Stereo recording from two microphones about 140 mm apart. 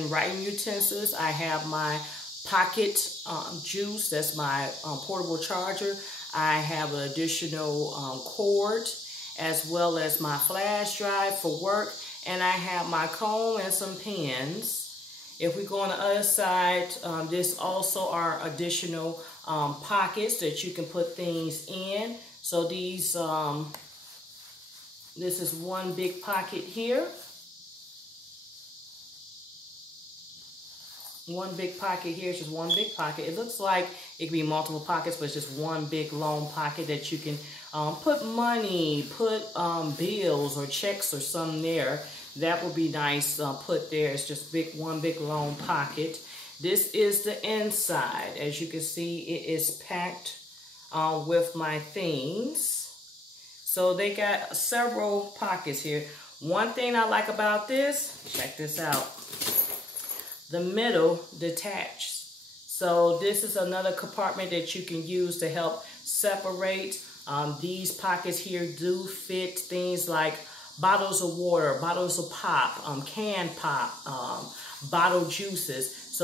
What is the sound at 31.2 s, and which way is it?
Speech, centre (ahead or behind).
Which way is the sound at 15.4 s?
Centre (ahead or behind).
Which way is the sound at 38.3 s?
Centre (ahead or behind).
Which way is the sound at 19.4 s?
5° left (ahead or behind).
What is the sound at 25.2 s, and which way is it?
Speech, centre (ahead or behind).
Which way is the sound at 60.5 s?
5° right (ahead or behind).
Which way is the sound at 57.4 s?
5° right (ahead or behind).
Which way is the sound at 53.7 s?
Centre (ahead or behind).